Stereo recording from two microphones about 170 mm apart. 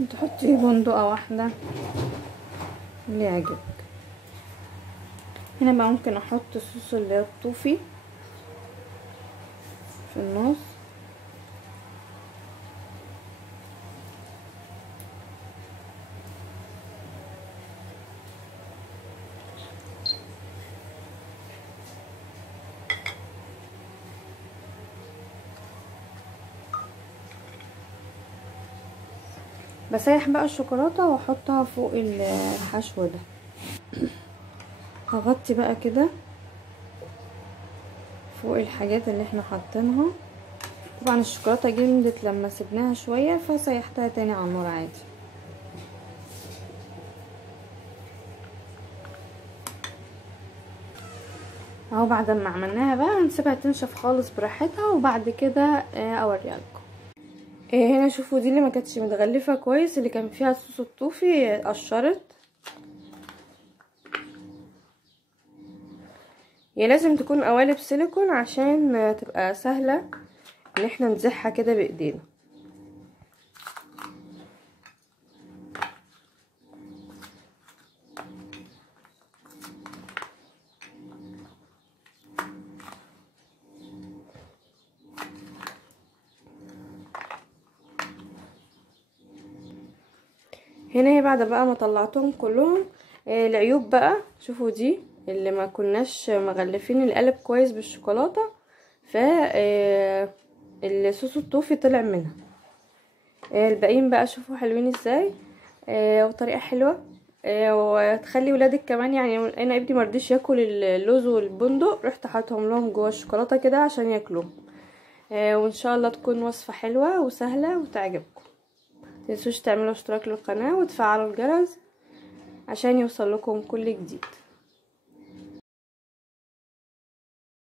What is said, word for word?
تحطي بندقة واحدة اللي يعجبك. هنا بقى ممكن احط الصوص اللي هي الطوفي في النص. بسيح بقى الشوكولاته واحطها فوق الحشو ده. هغطي بقى كده فوق الحاجات اللي احنا حاطينها. طبعا الشوكولاته جمدت لما سيبناها شويه فسيحتها تاني على النار عادي. اهو بعد ما عملناها بقى هنسيبها تنشف خالص براحتها وبعد كده اوريها لكم. هنا شوفوا دي اللي ما كانتش متغلفه كويس اللي كان فيها صوص الطوفي قشرت. هي لازم تكون قوالب سيليكون عشان تبقى سهله ان احنا نزحها كده بايدينا. هنا بعد بقى ما طلعتهم كلهم آه العيوب بقى شوفوا دي اللي ما كناش مغلفين القالب كويس بالشوكولاته ف آه الصوص الطوفي طلع منها. آه الباقيين بقى شوفوا حلوين ازاي آه وطريقه حلوه آه وتخلي ولادك كمان. يعني انا ابني مرضيش ياكل اللوز والبندق رحت حاطهم لهم جوه الشوكولاته كده عشان ياكلوهم. آه وان شاء الله تكون وصفه حلوه وسهله وتعجبكم. متنسوش تعملوا اشتراك للقناه وتفعلوا الجرس عشان يوصل لكم كل جديد.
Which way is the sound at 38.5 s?
35° right (ahead or behind).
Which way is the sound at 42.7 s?
35° right (ahead or behind).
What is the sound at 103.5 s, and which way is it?
Speech, 15° right (ahead or behind).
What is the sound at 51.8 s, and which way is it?
A woman's voice, 15° right (ahead or behind).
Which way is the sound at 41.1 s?
35° right (ahead or behind).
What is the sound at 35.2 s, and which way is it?
Speech, 30° right (ahead or behind).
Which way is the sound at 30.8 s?
20° right (ahead or behind).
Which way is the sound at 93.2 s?
15° right (ahead or behind).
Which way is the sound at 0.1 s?
25° right (ahead or behind).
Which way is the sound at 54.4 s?
Centre (ahead or behind).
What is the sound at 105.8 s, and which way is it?
Speech, 20° right (ahead or behind).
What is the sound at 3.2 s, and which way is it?
Speech, 20° right (ahead or behind).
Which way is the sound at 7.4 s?
45° right (ahead or behind).